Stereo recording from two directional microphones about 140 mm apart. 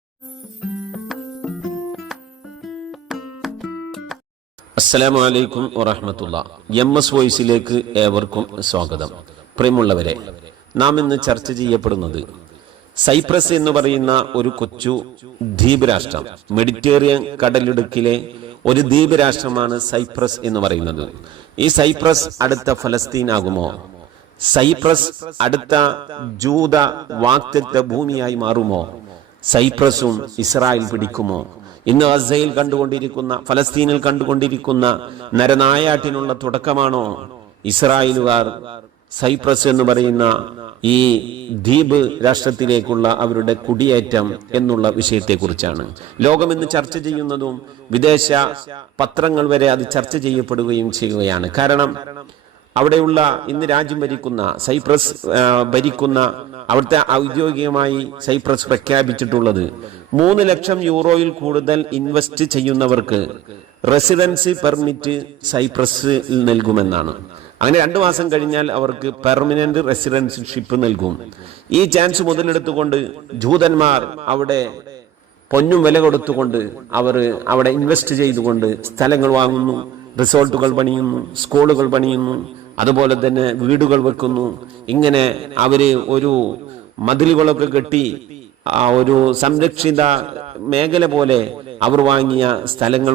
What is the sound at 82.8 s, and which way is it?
A man's voice, 55° right (ahead or behind).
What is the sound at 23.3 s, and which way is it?
A man's voice, 25° right (ahead or behind).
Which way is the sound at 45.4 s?
50° right (ahead or behind).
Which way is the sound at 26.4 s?
25° right (ahead or behind).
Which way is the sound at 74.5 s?
25° right (ahead or behind).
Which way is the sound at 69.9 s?
40° right (ahead or behind).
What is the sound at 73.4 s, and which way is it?
A man's voice, 35° right (ahead or behind).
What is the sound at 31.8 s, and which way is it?
A man's voice, 40° right (ahead or behind).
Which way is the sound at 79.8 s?
30° right (ahead or behind).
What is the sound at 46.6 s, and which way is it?
A man's voice, 35° right (ahead or behind).